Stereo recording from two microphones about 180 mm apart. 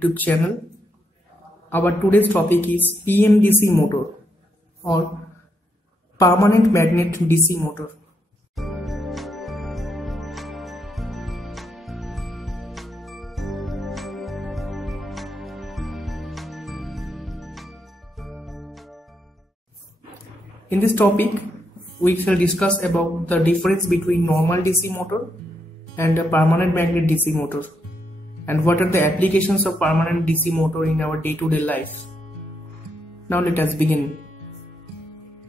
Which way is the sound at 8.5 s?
Centre (ahead or behind).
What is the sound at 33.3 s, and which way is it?
Speech, 10° left (ahead or behind).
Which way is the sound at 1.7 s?
10° left (ahead or behind).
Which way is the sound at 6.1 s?
15° left (ahead or behind).